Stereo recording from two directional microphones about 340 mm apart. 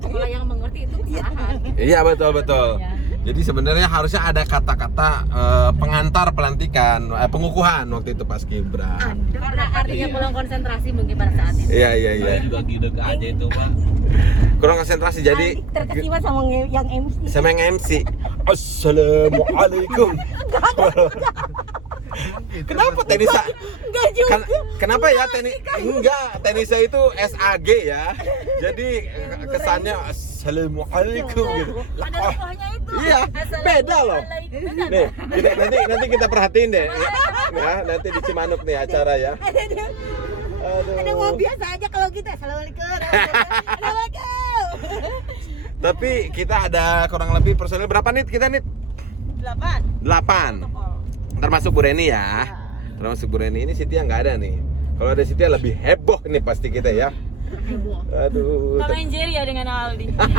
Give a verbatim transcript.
Kalau yang mengerti itu kesalahan. Iya betul betul. Ya. Jadi sebenarnya harusnya ada kata-kata uh, pengantar pelantikan, uh, pengukuhan waktu itu pas Gibran. Karena artinya kurang konsentrasi mungkin pada saat itu. Iya iya iya. Juga gede aja itu Pak. Kurang konsentrasi jadi. Terkesima sama yang M C. Sama yang M C. Assalamualaikum. Kenapa Tenisa? Enggak juga. Kan, kenapa ya tenis? Enggak, Tenisa itu S A G ya. Jadi kesannya Assalamualaikum gitu. Ada tokohnya itu. Iya, beda loh. Nih, kita, nanti nanti kita perhatiin deh. Ya, nanti di Cimanuk nih acara ya. Aduh. Ada mau biasa aja kalau kita. Assalamualaikum. Assalamualaikum. Tapi kita ada kurang lebih personil berapa nih kita nih? Delapan. Delapan. Termasuk Bu Reni ya. Termasuk Bu Reni ini Sitia nggak ada nih. Kalau ada Sitia lebih heboh nih pasti kita ya. Aduh. Tom and Jerry ya dengan Aldi.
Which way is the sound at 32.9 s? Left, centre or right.
Right.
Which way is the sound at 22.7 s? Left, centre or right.
Centre.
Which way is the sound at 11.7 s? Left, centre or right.
Right.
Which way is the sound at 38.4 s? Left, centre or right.
Centre.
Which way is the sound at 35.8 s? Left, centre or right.
Centre.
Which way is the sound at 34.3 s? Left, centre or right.
Centre.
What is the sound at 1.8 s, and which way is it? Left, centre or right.
Speech, right.